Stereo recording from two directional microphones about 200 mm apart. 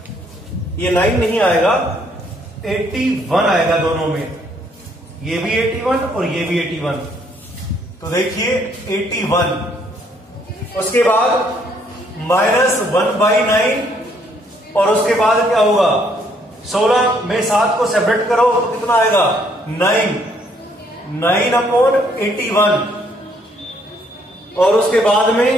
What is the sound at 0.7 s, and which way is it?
A man's voice, 10° left (ahead or behind).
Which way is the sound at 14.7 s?
5° left (ahead or behind).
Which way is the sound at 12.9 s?
15° left (ahead or behind).